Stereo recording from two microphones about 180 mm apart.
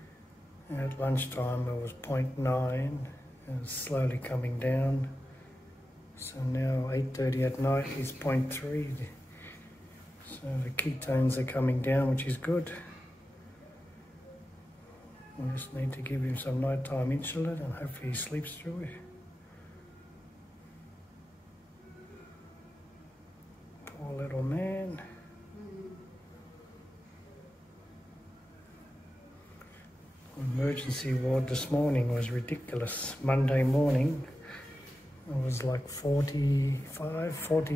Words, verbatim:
At lunchtime it was zero point nine, and it's slowly coming down. So now eight thirty at night is zero point three. So the ketones are coming down, which is good. We just need to give him some nighttime insulin and hopefully he sleeps through it. Poor little man. Emergency ward this morning was ridiculous. Monday morning it was like forty-five, forty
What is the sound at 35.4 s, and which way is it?
Speech, 15° left (ahead or behind).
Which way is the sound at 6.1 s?
15° left (ahead or behind).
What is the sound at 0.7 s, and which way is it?
Speech, 10° left (ahead or behind).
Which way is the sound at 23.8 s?
10° left (ahead or behind).